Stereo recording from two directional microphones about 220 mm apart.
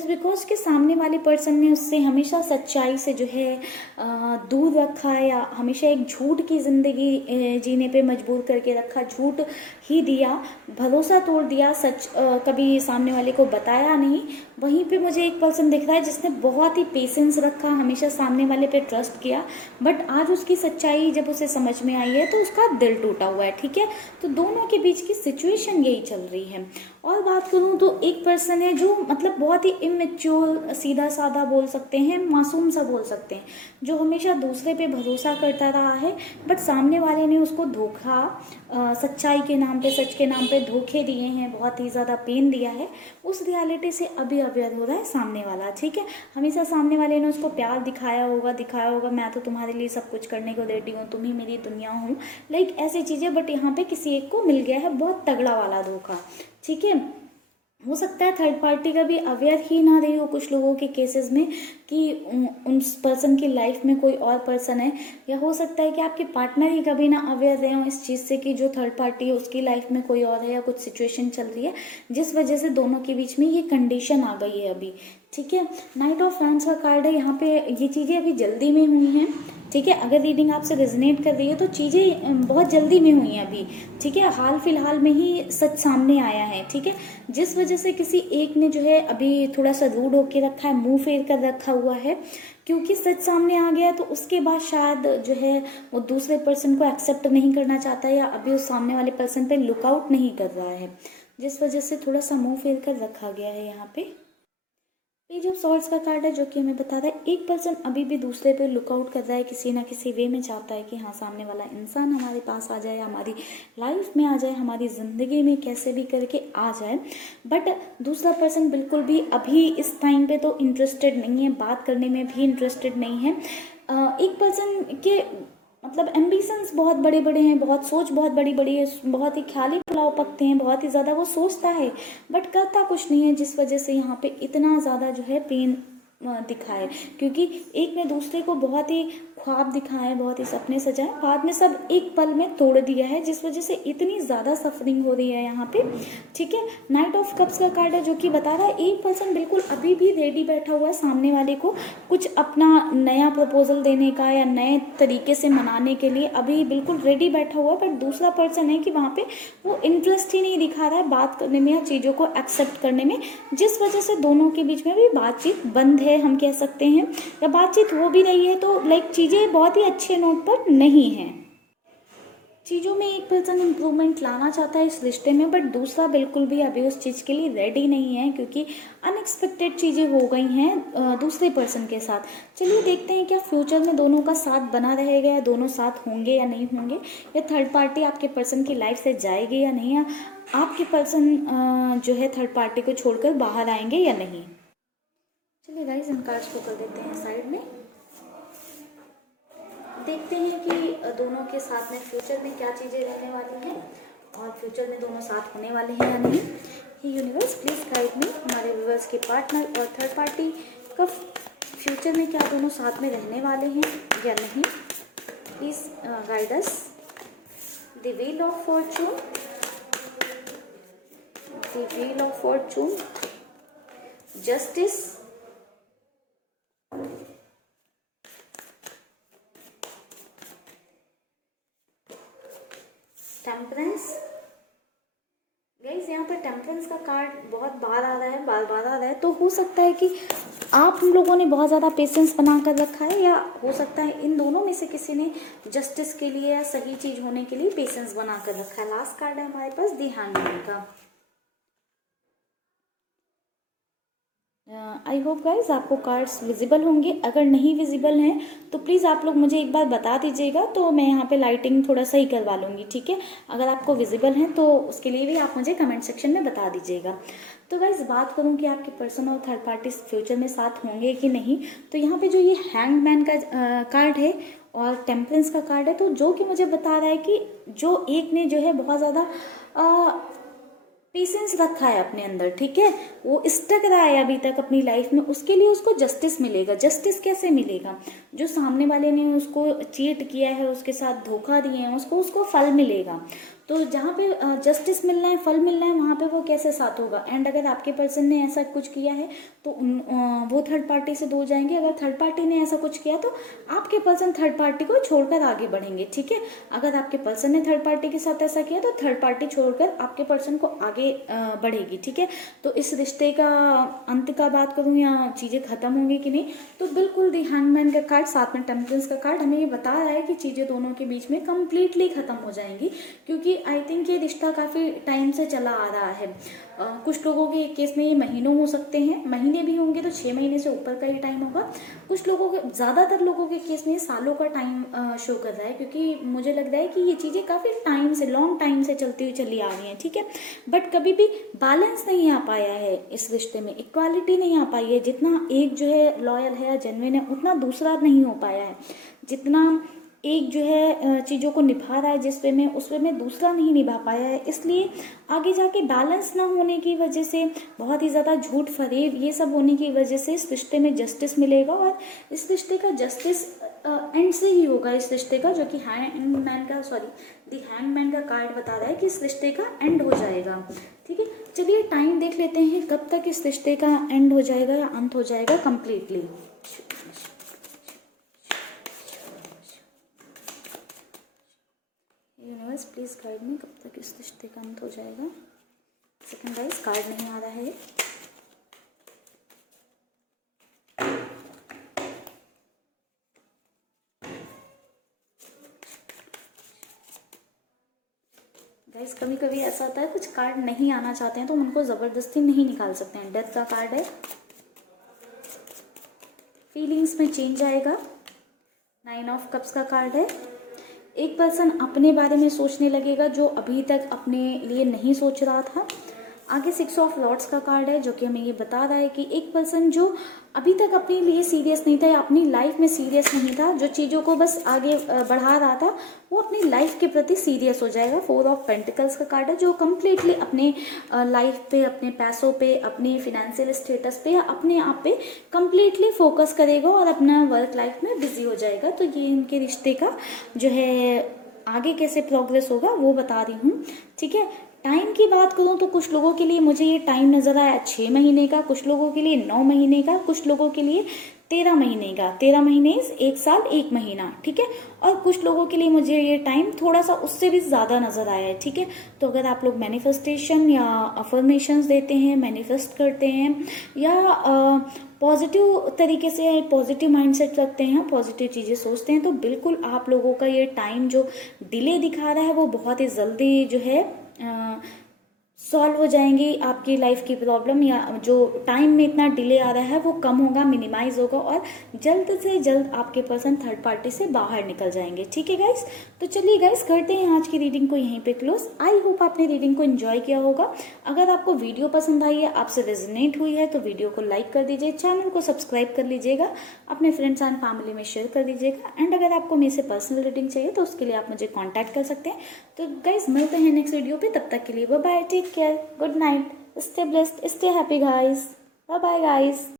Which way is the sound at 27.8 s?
50° left (ahead or behind).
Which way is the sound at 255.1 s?
20° left (ahead or behind).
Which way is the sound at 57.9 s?
35° left (ahead or behind).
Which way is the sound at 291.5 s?
45° left (ahead or behind).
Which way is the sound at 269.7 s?
40° left (ahead or behind).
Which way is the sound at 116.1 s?
40° left (ahead or behind).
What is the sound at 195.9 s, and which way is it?
A woman's voice, 40° left (ahead or behind).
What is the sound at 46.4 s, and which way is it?
A woman's voice, 40° left (ahead or behind).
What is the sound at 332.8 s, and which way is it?
A woman's voice, 45° left (ahead or behind).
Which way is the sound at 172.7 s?
40° left (ahead or behind).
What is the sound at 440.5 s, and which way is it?
A woman's voice, 35° left (ahead or behind).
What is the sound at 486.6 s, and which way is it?
A woman's voice, 35° left (ahead or behind).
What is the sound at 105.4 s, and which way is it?
A woman's voice, 35° left (ahead or behind).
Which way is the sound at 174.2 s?
50° left (ahead or behind).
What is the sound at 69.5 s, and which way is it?
A woman's voice, 35° left (ahead or behind).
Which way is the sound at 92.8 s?
35° left (ahead or behind).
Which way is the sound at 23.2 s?
35° left (ahead or behind).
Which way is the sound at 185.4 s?
40° left (ahead or behind).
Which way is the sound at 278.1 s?
30° left (ahead or behind).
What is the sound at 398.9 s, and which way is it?
A woman's voice, 50° left (ahead or behind).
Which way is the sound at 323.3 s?
45° left (ahead or behind).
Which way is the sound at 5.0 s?
35° left (ahead or behind).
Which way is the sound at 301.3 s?
50° left (ahead or behind).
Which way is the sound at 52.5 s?
30° left (ahead or behind).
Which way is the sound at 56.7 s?
50° left (ahead or behind).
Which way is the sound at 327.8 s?
50° left (ahead or behind).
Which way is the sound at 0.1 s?
40° left (ahead or behind).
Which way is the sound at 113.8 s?
25° left (ahead or behind).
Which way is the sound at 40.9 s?
45° left (ahead or behind).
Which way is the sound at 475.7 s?
40° left (ahead or behind).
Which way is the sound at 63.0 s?
30° left (ahead or behind).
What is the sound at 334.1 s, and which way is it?
A woman's voice, 50° left (ahead or behind).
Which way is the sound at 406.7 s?
50° left (ahead or behind).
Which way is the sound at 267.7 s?
45° left (ahead or behind).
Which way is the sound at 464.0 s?
35° left (ahead or behind).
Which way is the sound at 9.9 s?
30° left (ahead or behind).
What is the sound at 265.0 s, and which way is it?
A woman's voice, 45° left (ahead or behind).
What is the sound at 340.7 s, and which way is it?
A woman's voice, 40° left (ahead or behind).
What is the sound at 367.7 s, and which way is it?
A woman's voice, 55° left (ahead or behind).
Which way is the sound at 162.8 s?
30° left (ahead or behind).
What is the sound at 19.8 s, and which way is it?
A woman's voice, 45° left (ahead or behind).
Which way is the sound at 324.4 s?
50° left (ahead or behind).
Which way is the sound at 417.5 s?
45° left (ahead or behind).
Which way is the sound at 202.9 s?
45° left (ahead or behind).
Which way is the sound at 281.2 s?
40° left (ahead or behind).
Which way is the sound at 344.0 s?
45° left (ahead or behind).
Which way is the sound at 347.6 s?
35° left (ahead or behind).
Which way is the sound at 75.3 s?
50° left (ahead or behind).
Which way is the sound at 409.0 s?
45° left (ahead or behind).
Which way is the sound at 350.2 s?
35° left (ahead or behind).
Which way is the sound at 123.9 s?
40° left (ahead or behind).